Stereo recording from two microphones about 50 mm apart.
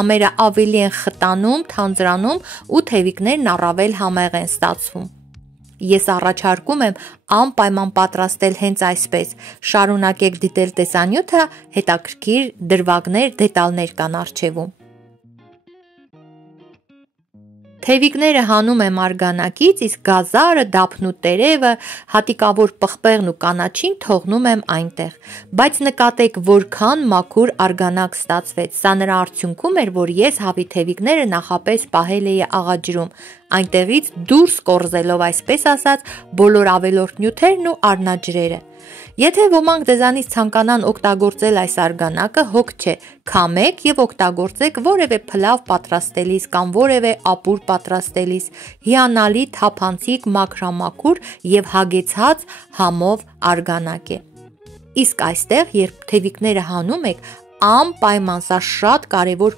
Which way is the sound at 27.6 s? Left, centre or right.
Right.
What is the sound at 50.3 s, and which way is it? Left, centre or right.
Speech, right.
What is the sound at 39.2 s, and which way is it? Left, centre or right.
Speech, right.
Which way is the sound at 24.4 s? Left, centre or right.
Right.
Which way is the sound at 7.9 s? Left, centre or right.
Right.